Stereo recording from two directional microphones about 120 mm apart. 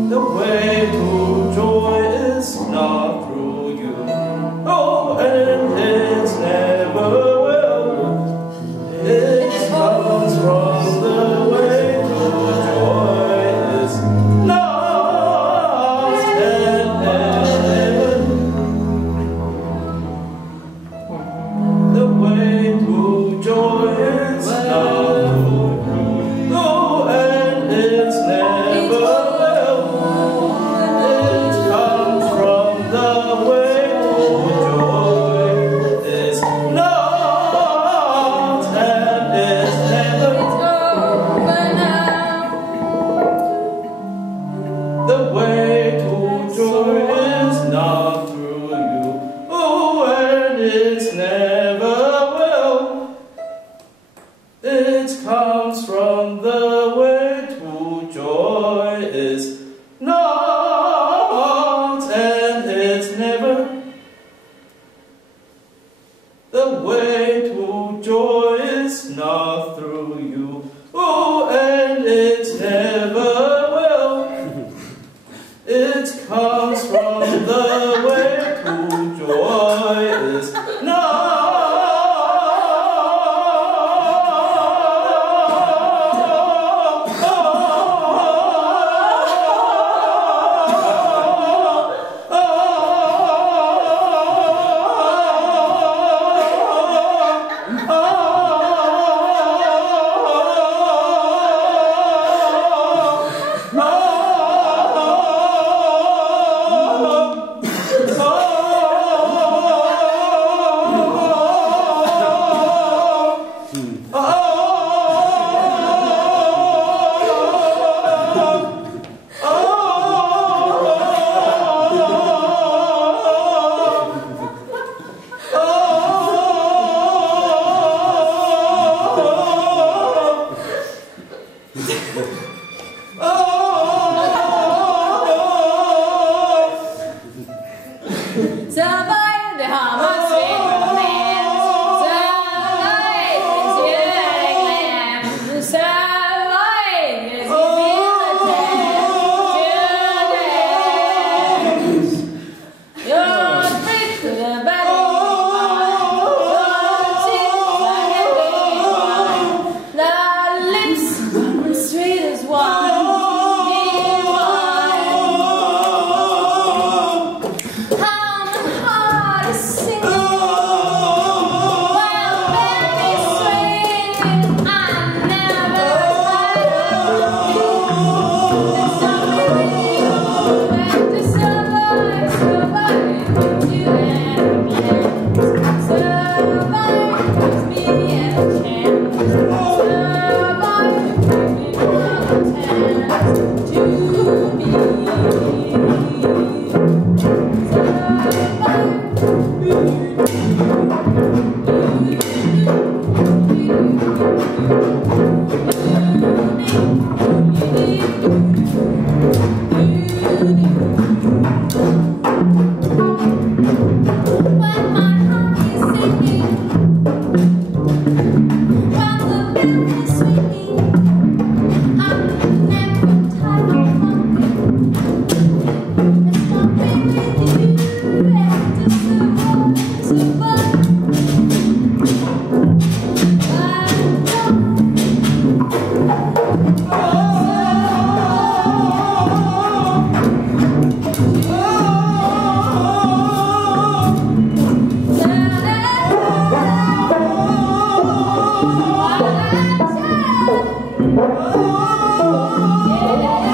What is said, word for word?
The way to joy is not through you. Oh, and it's never will. It comes from the way to joy is lost and heaven. The way to joy is not through you. Oh, and it's never. The way to joy is not through you. Oh, and it's never will. It comes from the way to joy is not, and it's never. The way to joy is not through you. Oh, and it's never. It comes from the way to joy is not.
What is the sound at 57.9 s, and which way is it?
Mantra, 20° right (ahead or behind).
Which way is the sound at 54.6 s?
20° right (ahead or behind).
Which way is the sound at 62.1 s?
20° right (ahead or behind).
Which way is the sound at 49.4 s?
25° right (ahead or behind).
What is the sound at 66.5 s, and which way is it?
Singing, 20° right (ahead or behind).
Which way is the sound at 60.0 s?
20° right (ahead or behind).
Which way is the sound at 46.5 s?
20° right (ahead or behind).